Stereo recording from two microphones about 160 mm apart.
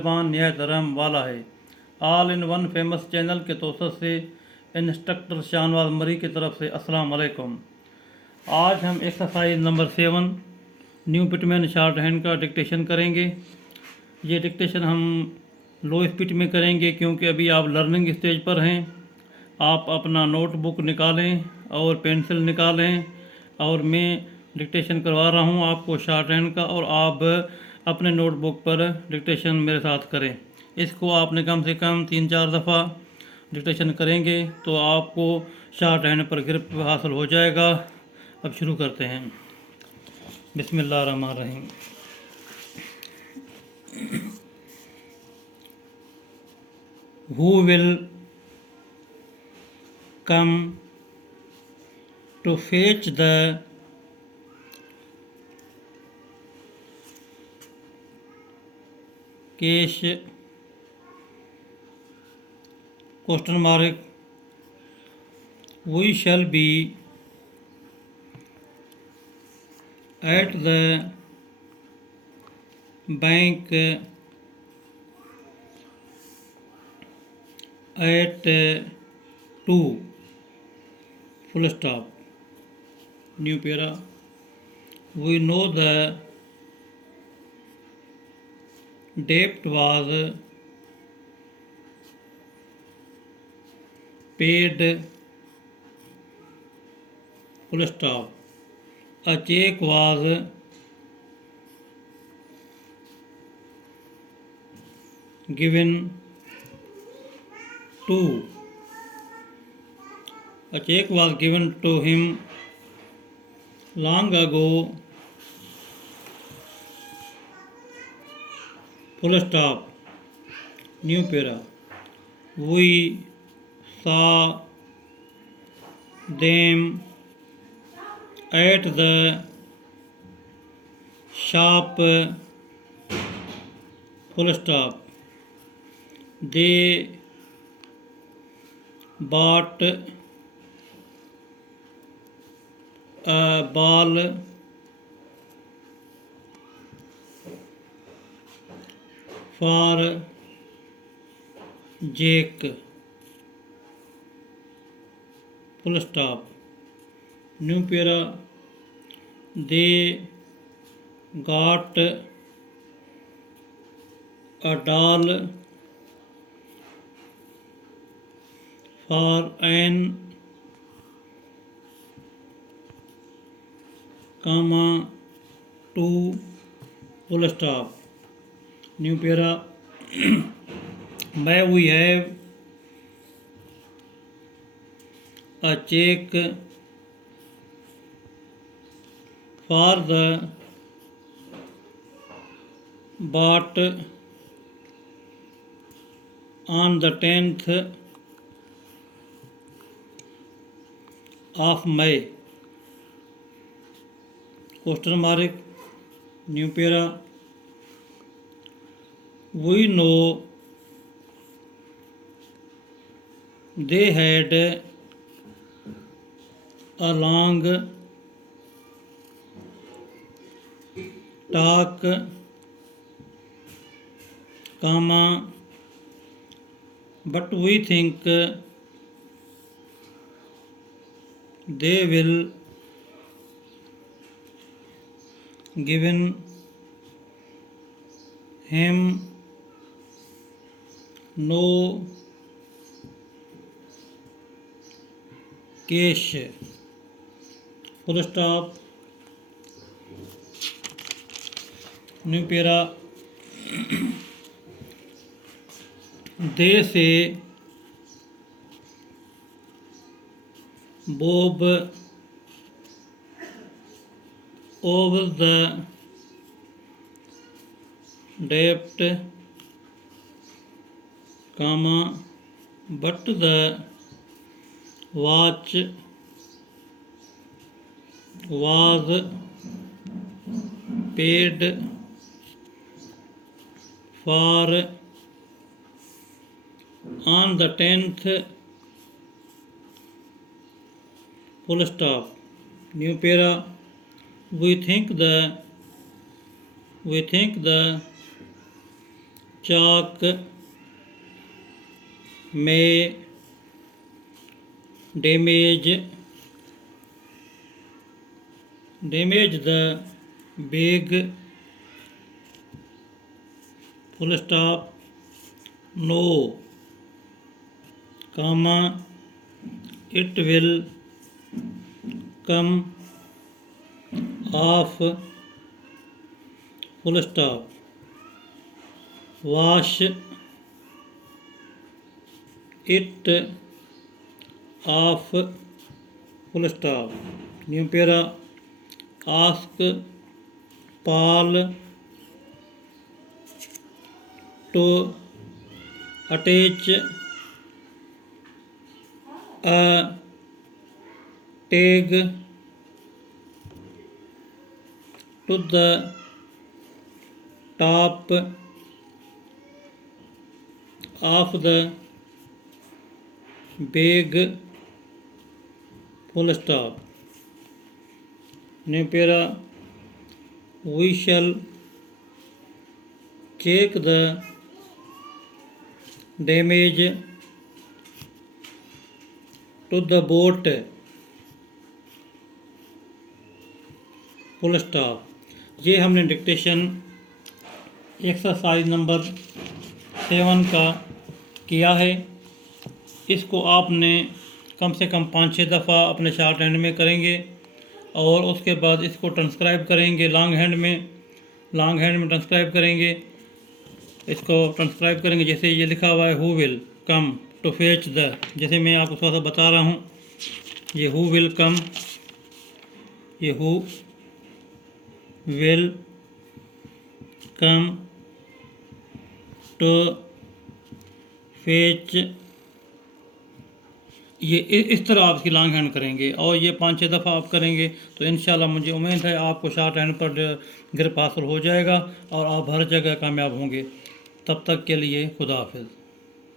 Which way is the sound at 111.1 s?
90° left.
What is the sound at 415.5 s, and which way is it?
A man's voice, 90° left.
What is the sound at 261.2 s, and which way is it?
Speech, 90° left.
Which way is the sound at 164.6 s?
90° left.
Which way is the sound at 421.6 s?
90° left.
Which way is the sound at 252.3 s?
90° left.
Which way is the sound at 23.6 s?
40° left (ahead or behind).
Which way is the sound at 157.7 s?
90° left.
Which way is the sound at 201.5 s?
90° left.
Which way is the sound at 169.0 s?
90° left.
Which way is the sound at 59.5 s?
90° left.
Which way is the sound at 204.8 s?
90° left.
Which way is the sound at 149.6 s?
90° left.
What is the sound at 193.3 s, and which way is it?
Speech, 90° left.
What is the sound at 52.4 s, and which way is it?
Speech, 90° left.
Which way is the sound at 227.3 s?
90° left.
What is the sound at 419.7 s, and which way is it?
A man's voice, 90° left.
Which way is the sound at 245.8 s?
85° left.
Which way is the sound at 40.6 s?
50° left (ahead or behind).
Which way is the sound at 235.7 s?
90° left.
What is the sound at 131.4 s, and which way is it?
Speech, 90° left.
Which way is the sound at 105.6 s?
90° left.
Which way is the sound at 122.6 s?
90° left.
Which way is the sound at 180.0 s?
90° left.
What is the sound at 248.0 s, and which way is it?
Speech, 90° left.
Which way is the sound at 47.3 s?
90° left.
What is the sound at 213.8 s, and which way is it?
Speech, 90° left.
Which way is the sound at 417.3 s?
90° left.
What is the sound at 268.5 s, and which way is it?
Speech, 75° left (ahead or behind).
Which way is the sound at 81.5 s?
90° left.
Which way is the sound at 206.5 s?
90° left.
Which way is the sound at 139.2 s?
90° left.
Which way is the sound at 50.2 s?
90° left.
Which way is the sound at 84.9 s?
90° left.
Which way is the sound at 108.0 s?
90° left.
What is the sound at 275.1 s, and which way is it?
Speech, 90° left.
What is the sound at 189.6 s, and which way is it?
Speech, 90° left.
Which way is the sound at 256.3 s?
90° left.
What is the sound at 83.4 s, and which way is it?
Speech, 90° left.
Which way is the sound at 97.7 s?
90° left.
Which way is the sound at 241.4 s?
90° left.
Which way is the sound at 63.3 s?
90° left.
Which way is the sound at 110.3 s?
90° left.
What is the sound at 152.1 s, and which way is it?
Mantra, 90° left.